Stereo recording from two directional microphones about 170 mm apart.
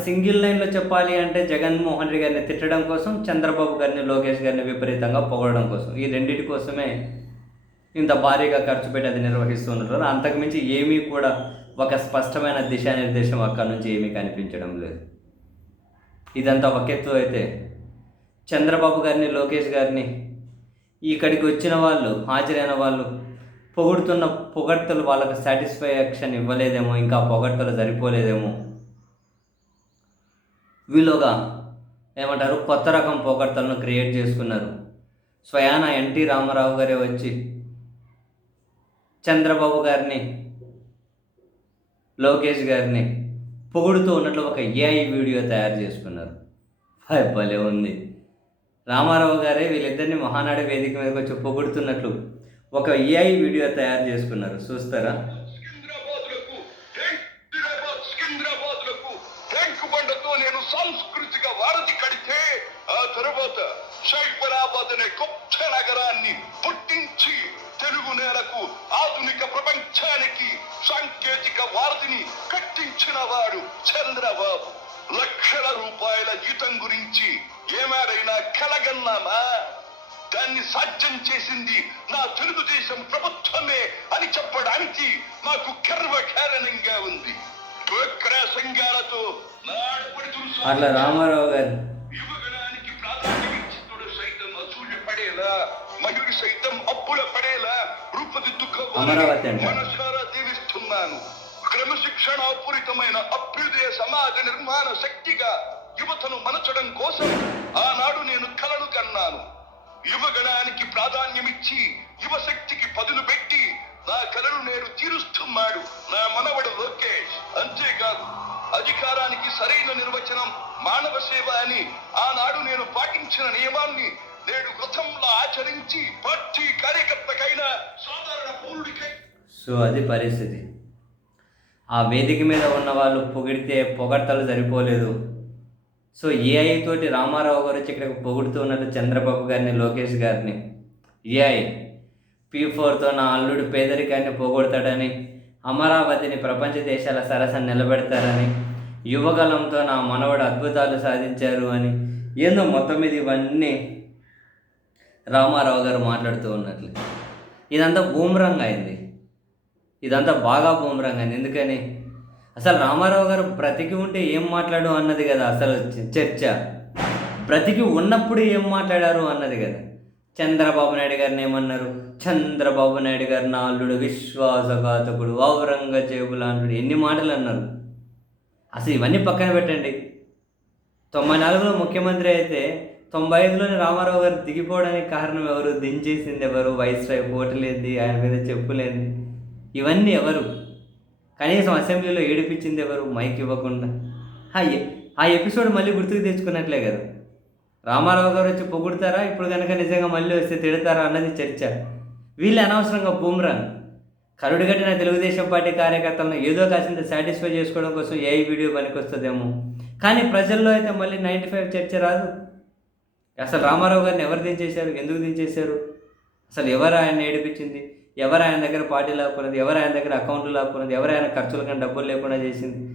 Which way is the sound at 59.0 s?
20° left (ahead or behind).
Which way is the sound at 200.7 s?
5° left (ahead or behind).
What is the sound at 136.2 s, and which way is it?
A man's voice, 5° left (ahead or behind).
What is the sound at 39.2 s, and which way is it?
A man's voice, 5° left (ahead or behind).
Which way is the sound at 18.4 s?
5° left (ahead or behind).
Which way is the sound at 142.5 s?
5° left (ahead or behind).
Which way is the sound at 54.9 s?
5° left (ahead or behind).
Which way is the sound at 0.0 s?
5° left (ahead or behind).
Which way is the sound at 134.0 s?
5° left (ahead or behind).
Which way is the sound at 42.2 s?
5° left (ahead or behind).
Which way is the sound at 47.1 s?
5° left (ahead or behind).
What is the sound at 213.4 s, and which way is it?
Speech, 5° left (ahead or behind).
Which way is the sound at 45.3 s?
5° left (ahead or behind).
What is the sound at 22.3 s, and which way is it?
A man's voice, 5° left (ahead or behind).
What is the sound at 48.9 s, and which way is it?
A man's voice, 5° left (ahead or behind).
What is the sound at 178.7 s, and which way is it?
Speech, 5° left (ahead or behind).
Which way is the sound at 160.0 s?
5° left (ahead or behind).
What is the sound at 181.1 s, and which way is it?
Speech, 5° left (ahead or behind).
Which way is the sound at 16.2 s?
5° left (ahead or behind).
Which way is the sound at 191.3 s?
5° left (ahead or behind).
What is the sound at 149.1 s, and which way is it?
A man's voice, 5° left (ahead or behind).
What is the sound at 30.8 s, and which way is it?
A man's voice, 5° left (ahead or behind).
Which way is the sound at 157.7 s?
5° left (ahead or behind).